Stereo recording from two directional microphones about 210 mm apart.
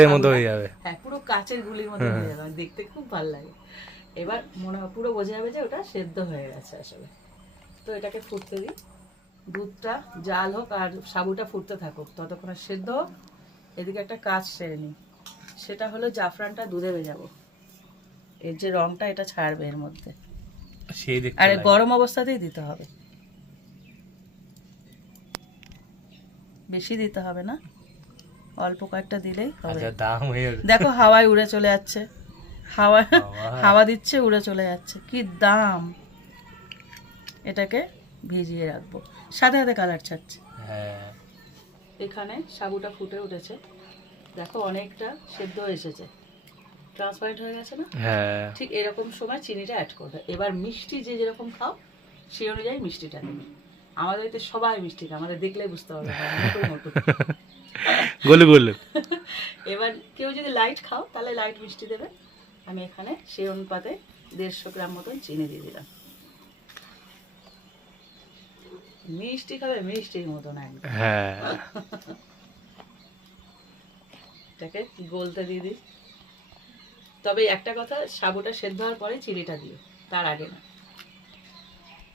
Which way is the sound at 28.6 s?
55° left (ahead or behind).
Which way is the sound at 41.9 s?
25° left (ahead or behind).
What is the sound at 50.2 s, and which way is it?
Speech, 25° left (ahead or behind).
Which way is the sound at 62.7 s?
30° left (ahead or behind).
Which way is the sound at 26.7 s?
55° left (ahead or behind).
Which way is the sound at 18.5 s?
45° left (ahead or behind).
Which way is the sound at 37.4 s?
60° left (ahead or behind).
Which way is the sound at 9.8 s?
20° left (ahead or behind).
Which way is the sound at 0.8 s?
20° left (ahead or behind).